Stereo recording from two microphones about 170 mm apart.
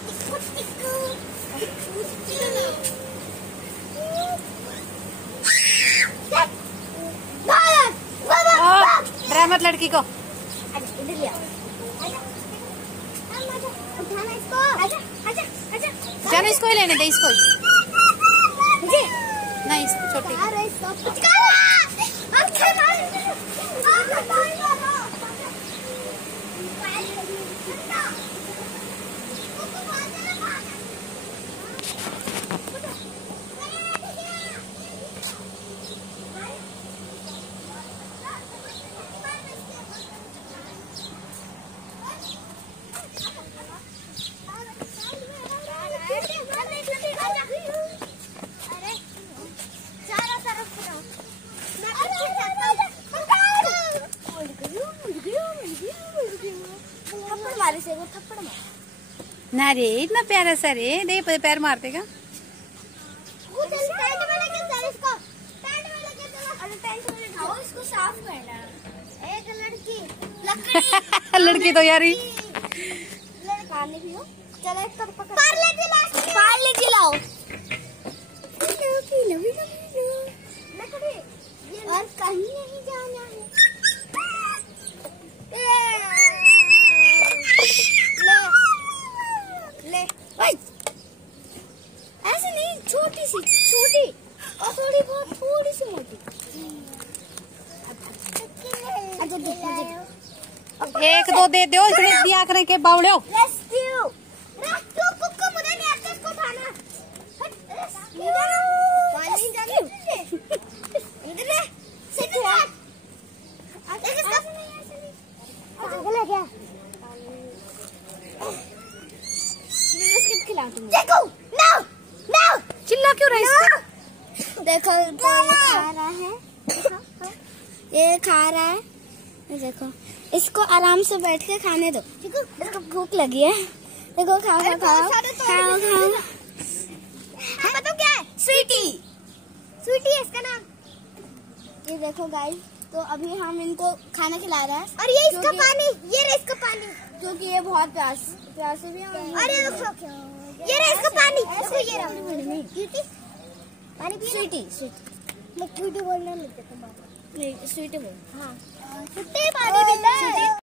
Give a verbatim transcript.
डरा मत लड़की को। इधर ले आओ। उठाना इसको। आजा आजा आजा। जानो इसको ही लेने दे इसको। मुझे नहीं छोटी। अरे इसको अच्छा मार। ना रे इतना प्यारा सा रे, देख पैर मार देगा। साफ करना एक लड़की लड़की तो यार पानी पियो। चलो एक कप पार्ले पार्ले खिलाओ। और कहीं नहीं जाना है। ले ऐसे नहीं, छोटी सी छोटी और थोड़ी बहुत थोड़ी सी मोटी। एक दो दे दो दिया करे के बावड़ो। रेस्क्यू रेस्क्यू कुक्कू मुझे नहीं आता इसको खाना। पानी जाने इधर ले सिट हाथ ऐसे नहीं ऐसे नहीं पागल है क्या। बिस्किट खिला दूँ। देखो नो नो चिल्ला क्यों रही है। देखो तो ये खा रहा है, ये खा रहा है। देखो इसको आराम से बैठ के खाने दो। इसको भूख लगी है। देखो खाओ खाओ खाओ खाओ खाओ। बताओ क्या है? स्वीटी स्वीटी है इसका नाम। ये देखो गाइस, तो अभी हम इनको खाना खिला रहे हैं। और ये इसका पानी, ये रहा इसका पानी, क्योंकि ये बहुत प्यास प्यासे भी हैं। अरे देखो ये रहा इसका पानी, इसको ये रहा स्वीटी पानी पी। स्वीटी स्वीटी मैं स्वीटी बोलना नहीं देता। नहीं स्वीटी बोल। हाँ स्वीटी पानी पीता है।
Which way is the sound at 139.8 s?
15° left (ahead or behind).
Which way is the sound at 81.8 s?
25° right (ahead or behind).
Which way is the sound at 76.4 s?
20° right (ahead or behind).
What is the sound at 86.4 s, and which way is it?
Music, 45° left (ahead or behind).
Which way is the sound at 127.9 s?
60° right (ahead or behind).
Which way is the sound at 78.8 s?
55° right (ahead or behind).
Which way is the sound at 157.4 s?
40° right (ahead or behind).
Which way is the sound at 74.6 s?
25° left (ahead or behind).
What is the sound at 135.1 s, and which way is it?
Speech, 45° left (ahead or behind).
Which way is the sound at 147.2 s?
20° right (ahead or behind).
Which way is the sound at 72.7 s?
Centre (ahead or behind).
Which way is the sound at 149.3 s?
15° left (ahead or behind).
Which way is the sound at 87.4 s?
Centre (ahead or behind).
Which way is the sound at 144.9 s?
20° left (ahead or behind).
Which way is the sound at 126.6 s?
35° left (ahead or behind).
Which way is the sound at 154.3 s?
25° right (ahead or behind).